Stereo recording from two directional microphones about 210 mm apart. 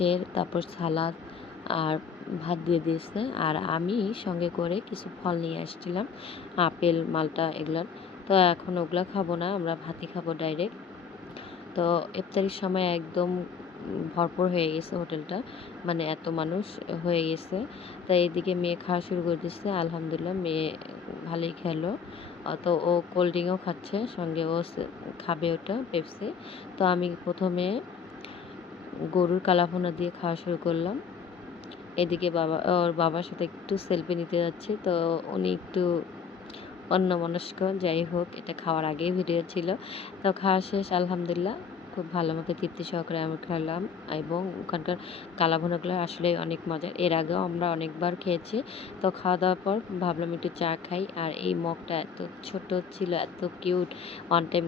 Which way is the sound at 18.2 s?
25° left (ahead or behind).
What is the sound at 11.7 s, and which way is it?
Speech, 25° left (ahead or behind).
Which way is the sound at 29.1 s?
25° left (ahead or behind).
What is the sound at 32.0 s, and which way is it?
Speech, 30° left (ahead or behind).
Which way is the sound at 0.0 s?
25° left (ahead or behind).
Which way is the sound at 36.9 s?
25° left (ahead or behind).